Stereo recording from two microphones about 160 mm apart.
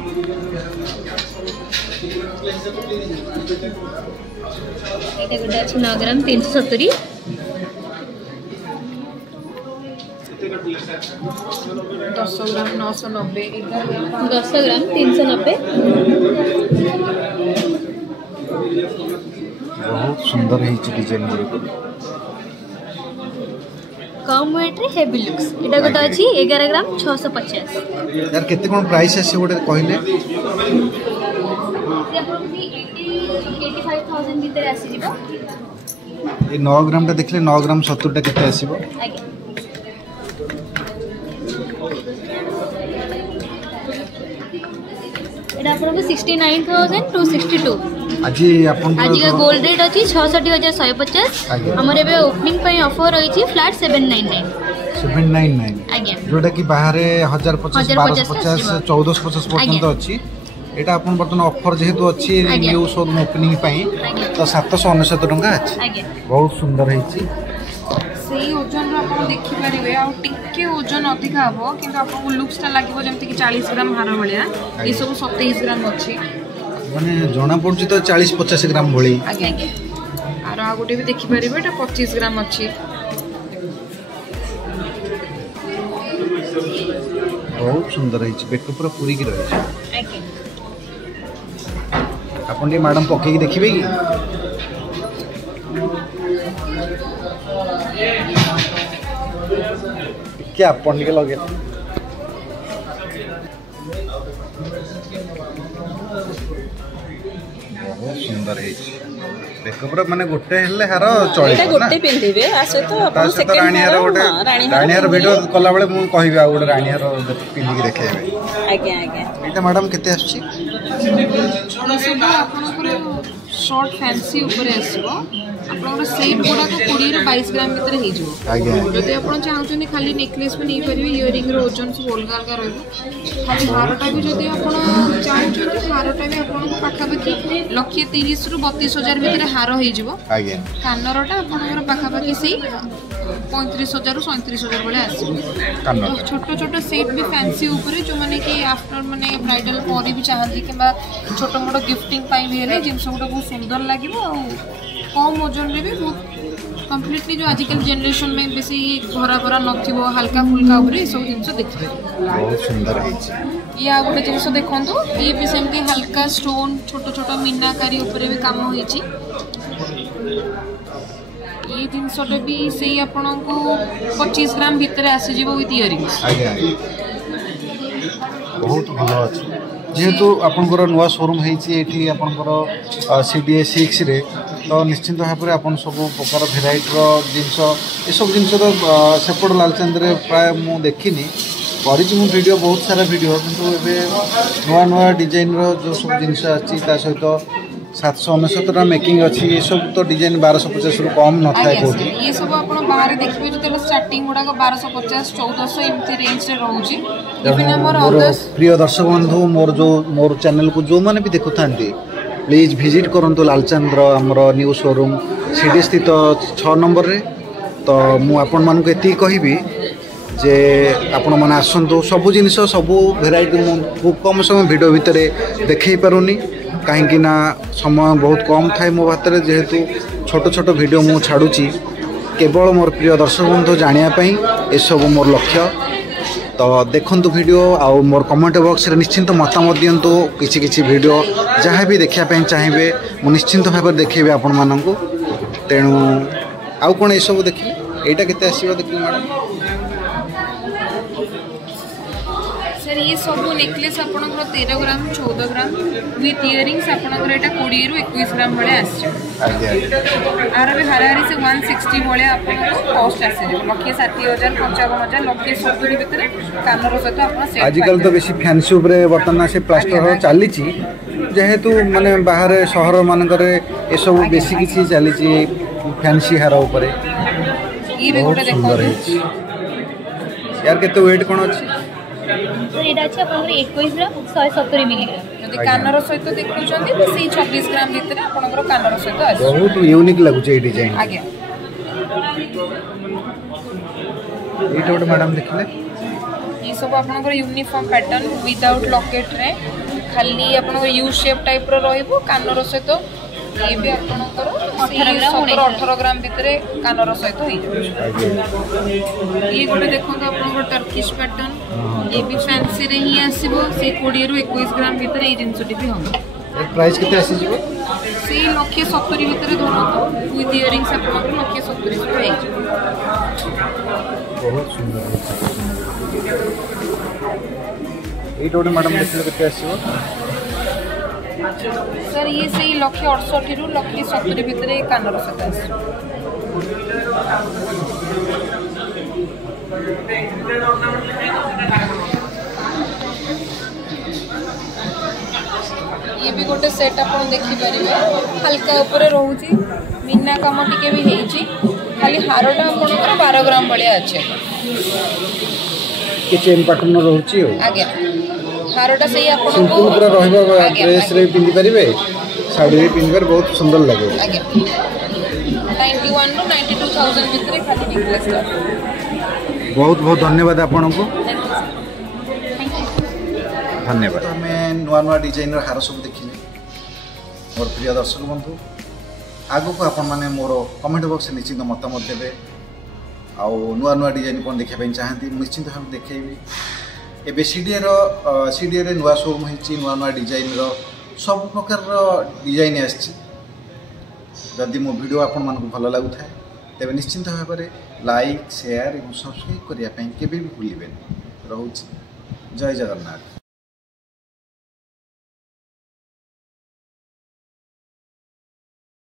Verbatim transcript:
ये गोटे अच्छे नौ ग्राम तीन सौ सतुरी दस ग्राम नौ सौ नब्बे दस ग्राम तीन सौ नब्बे बहुत सुंदर है डिजाइन कम वेट रे हेवी लुक्स एटा गोटे अछि ग्यारह ग्राम छह सौ पचास यार केते कोन प्राइस है से गोटे कहले से अप्रोक्सिमेटली पचासी हज़ार भीतर आसी जिवो ए नौ ग्राम टा देखले नौ ग्राम सत्तर टा केते आसीबो आगे एटा आपन को उनहत्तर हज़ार दो सौ बासठ आज अपन आज का गोल्ड रेट अछि छियासठ हज़ार एक सौ पचास हमर एबे ओपनिंग पई ऑफर रही छी फ्लैट सात सौ निन्यानवे सात सौ निन्यानवे आगे जोटा कि बाहर एक हज़ार पचास बारह सौ पचास चौदह सौ पचास पर्यंत अछि एटा अपन बर्तन ऑफर जेहेतु अछि न्यू शोरूम ओपनिंग पई तो सात सौ उनसठ टंका अछि बहुत सुंदर है छी सेही ओजन अपन देखि परिबे आ टिके ओजन अधिक हबो किंतु अपन लुक्स ता लागिबो जेमति कि चालीस ग्राम हार भलिया ए सब सत्ताईस ग्राम अछि माने जोना पड़छि तो चालीस पचास ग्राम भली आगे आगे आर आ गोटे भी देखि परिबे एटा पच्चीस ग्राम अछि बहुत सुंदर है बेक पूरा पूरी की रही आगे अपन ये मैडम पके की देखिबे की क्या अपन के लगे बहुत सुंदर है मेकअप रे माने गोटे हेले हार चळे ना गोटे पिंदिबे आसे तो अपन सेकंड रानी हार गोटे रानी हार वीडियो कला बेले मु कहिबे आ गोटे रानी हार पिंदी के देखेबे आगे आगे एटा मैडम केते आछि शॉर्ट फैंसी ऊपर आसीबो आपन सेट गुडा को बीस ରୁ बाईस ग्राम भीतर हे जो आगे जदि आपन चाहउछनी खाली नेकलेस में नहीं परिबे इयरिंग रो ओजन से अलग अलग रहबो खाली हारटा भी जदि आपन चाहउछनी हारटा भी आपन को पाखा पाखी लक्ष्य तीस ରୁ बत्तीस हज़ार भीतर हार हे जिवो आगे कानरटा आपन पाखा पाखी से पैंतीस हज़ार ରୁ सैंतीस हज़ार बळे आसी कानर छोटो छोटो सेट भी फैंसी ऊपर जो माने कि आफ्टर माने ब्राइडल परी भी चाहती कि छोटो मोटो गिफ्टिंग पाई भी हेले जिंस गुडा बहुत सुंदर लागिवो कम ओजन रे भी बहुत कंप्लीटली जो आजकल जनरेशन में बेसी भरा भरा नथिबो हल्का फुल्का ऊपर सब जिंस देखिबे बहुत सुंदर है या गोटे जिंस देखंतु ये भी सेमती हल्का स्टोन छोटो छोटो मीनाकारी ऊपर भी काम होईची ये जिनसटे भी सही आपन को पच्चीस ग्राम भीतर आसी जीवो विथ इयरिंग्स आगे बहुत भलो अछि जेहेतु आपनकर नुवा शोरूम हेछि एठी आपनकर सीडीए छह रे तो निश्चित भाव में आपन सब प्रकार भेराइटी रो जिंस ए सब जिंस तो सेपट लालचंद रे प्राय मु देखिनी करिछि मु वीडियो बहुत सारा वीडियो किंतु एबे नुवा नुवा डिजाइन रो जो सब जिंस अछि ता सहित सात सौ उनसठ टा मेकिंग अछि ये सब तो डिजाइन बारह सौ पचास रु कम न थाए कोठी ये सब आपण बाहर देखिबे जते स्टार्टिंग गुडा को बारह सौ पचास चौदह सौ एमती रेंज रे रहउची लेकिन हमर प्रिय दर्शक बंधु मोर जो मोर चैनल को जो माने भी देखुथांती प्लीज विजिट करंतु लालचंद्र आमर न्यू शोरूम सीडी स्थित छह नंबर रे। तो मु आपण मान को एति कहबी जे आपण मन आसंतु सबु जिनिस सबु भेराइटी मु खूब कम समय वीडियो भितर देखै पारुनी कहीं ना समय बहुत कम थाए मो हाथ में जेहेतु छोट छोट वीडियो मु छाड़ुची केवल मोर प्रिय दर्शक बंधु जानापी ये सब मोर लक्ष्य। तो देखंतु वीडियो आउ मोर कमेंट बॉक्स रे निश्चिंत मतामत दियंतु किछि किछि वीडियो जहाँ भी देखा चाहिए मु निश्चिंत भाव देखेबी आपण माननकु। तेणु आउ कौन ये सब देखिए एटा केते आसीबा देखिए मैडम सर ये सब नेकलेस आपनकर तेरह ग्राम चौदह ग्राम विथ इयरिंग्स आपनकर एटा बीस रु इक्कीस ग्राम भले आछे। आज्ञा आर भी हाराहारी से एक सौ साठ भले आपनकर कॉस्ट आसे लक्षे साठ हजार पचपन हजार लक्षे सत्तर भितर कानर सहित आपन सेट। आजकल तो बेसी फैंसी ऊपर वर्तमान से प्लास्टर चली जेहेतु माने बाहर सहर मानकर ये सब बेसी किसी चली फैंसी हार ऊपर ये भी गोटे सुंदर है यार। केते वेट कोन अछि तो एटा अछि आपनकर इक्कीस ग्राम एक सौ सत्तर मिलीग्राम जदि कानर सहित देखुचंती तो से छब्बीस ग्राम भीतर आपनकर कानर सहित आछि। बहुत यूनिक लागु छै डिजाइन। आज्ञा एटा गोटे मैडम देखले ये सब आपनकर यूनिफॉर्म पैटर्न विदाउट लॉकेट रे खाली आपनकर यू शेप टाइप रो रहइबो कानर सहित ये भी आपनकर अठारह ग्राम भीतर कानर सहित होई जाय। ये गोटे देखो आपनकर टर्किश पैटर्न ये भी फैंसी रे ही आसीबो से बीस रु इक्कीस ग्राम भीतर ए जिंसटी भी हम प्राइस केते आसी जीवो से लक्षे सत्तर भीतर धरतो विथ इयरिंग्स आपनकर लक्षे सत्तर से होई बहुत सुंदर ए टोटे मैडम देखले केते आसीबो सर ये से लक्षे अड़सठ रु लक्षे सत्तर भीतर कानर सहित आसी। ये भी गोटे सेट आप देखि पारे हल्का ऊपर रोची मीना काम टिके भी हेची खाली हारटा आपनकर बारह ग्राम भलिया अच्छे के चेन पैटर्न रोची हो। आज्ञा हारटा से आपन सिंपल पूरा रहबा ड्रेस रे पिंदी परिबे साड़ी रे पिंदर बहुत सुंदर लगे। आज्ञा इक्यानवे नु बानवे हज़ार भीतर खाली नेकलेस का बहुत बहुत धन्यवाद आपन को धन्यवाद। हमें नुआ नुआ डिजाइन हार सब देखिले मोर प्रिय दर्शक बंधु आगो को आपण माने मोर कमेंट बॉक्स निश्चित मतामत देबे आउ नुआ नुआ डिजाइन कोन देखा पई चाहती निश्चित हम देखेबी। एबे सीडीए रो सीडीए रे नुआ शोरूम हेची नुआ नुआ डिजाइन रो सब प्रकार रो डिजाइन आछि। जदि मो वीडियो आपण मानकु भलो लागु थाए तेबे निश्चित भाव में लाइक शेयर और सब्सक्राइब करिया पई केबे भी भूलिबेनी। रहउछि जय जगन्नाथ।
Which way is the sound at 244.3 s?
10° left (ahead or behind).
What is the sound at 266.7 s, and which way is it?
A woman's voice, 70° left (ahead or behind).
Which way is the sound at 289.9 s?
20° left (ahead or behind).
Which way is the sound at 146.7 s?
50° left (ahead or behind).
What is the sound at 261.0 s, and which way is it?
A woman's voice, 90° left.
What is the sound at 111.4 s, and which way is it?
A woman's voice, 20° left (ahead or behind).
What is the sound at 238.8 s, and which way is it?
A man's voice, 15° left (ahead or behind).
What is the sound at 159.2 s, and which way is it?
A man's voice, 40° left (ahead or behind).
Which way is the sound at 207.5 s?
30° left (ahead or behind).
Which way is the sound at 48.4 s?
10° left (ahead or behind).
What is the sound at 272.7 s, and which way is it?
A man's voice, 20° left (ahead or behind).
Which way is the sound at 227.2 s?
10° left (ahead or behind).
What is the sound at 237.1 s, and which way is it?
Speech, 30° left (ahead or behind).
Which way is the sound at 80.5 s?
5° right (ahead or behind).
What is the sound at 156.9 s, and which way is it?
Speech, 40° left (ahead or behind).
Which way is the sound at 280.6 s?
25° left (ahead or behind).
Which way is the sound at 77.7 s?
35° left (ahead or behind).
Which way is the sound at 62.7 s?
10° left (ahead or behind).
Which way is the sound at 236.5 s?
20° left (ahead or behind).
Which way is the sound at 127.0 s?
40° left (ahead or behind).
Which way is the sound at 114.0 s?
10° left (ahead or behind).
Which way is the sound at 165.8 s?
30° left (ahead or behind).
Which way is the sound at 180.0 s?
5° right (ahead or behind).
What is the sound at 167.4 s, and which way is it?
A man's voice, 40° left (ahead or behind).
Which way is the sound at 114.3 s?
20° left (ahead or behind).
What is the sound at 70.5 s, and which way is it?
A woman's voice, centre (ahead or behind).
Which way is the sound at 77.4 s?
15° left (ahead or behind).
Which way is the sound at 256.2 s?
65° left (ahead or behind).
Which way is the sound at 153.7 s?
35° left (ahead or behind).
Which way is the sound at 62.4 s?
30° left (ahead or behind).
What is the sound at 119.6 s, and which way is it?
A man's voice, 15° left (ahead or behind).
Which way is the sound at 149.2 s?
45° left (ahead or behind).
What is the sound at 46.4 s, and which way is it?
A woman's voice, 30° left (ahead or behind).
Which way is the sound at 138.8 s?
50° left (ahead or behind).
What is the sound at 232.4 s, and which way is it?
A man's voice, 10° left (ahead or behind).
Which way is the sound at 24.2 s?
35° left (ahead or behind).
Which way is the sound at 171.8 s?
35° left (ahead or behind).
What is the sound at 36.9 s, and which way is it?
A woman's voice, 20° left (ahead or behind).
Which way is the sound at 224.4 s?
25° left (ahead or behind).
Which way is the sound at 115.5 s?
10° left (ahead or behind).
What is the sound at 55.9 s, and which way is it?
A woman's voice, 25° left (ahead or behind).